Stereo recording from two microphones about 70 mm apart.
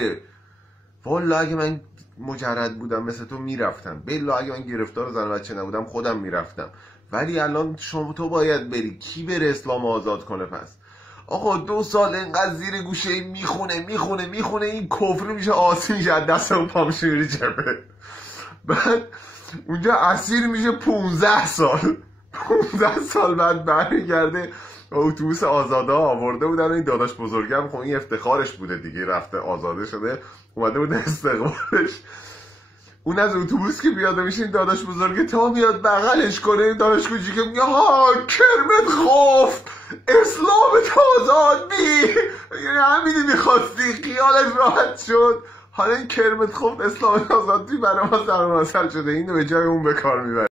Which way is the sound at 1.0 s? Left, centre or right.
Left.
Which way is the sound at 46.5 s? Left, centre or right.
Left.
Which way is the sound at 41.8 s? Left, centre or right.
Left.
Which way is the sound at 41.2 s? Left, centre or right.
Left.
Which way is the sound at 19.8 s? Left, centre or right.
Left.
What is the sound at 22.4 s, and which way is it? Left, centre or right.
Speech, left.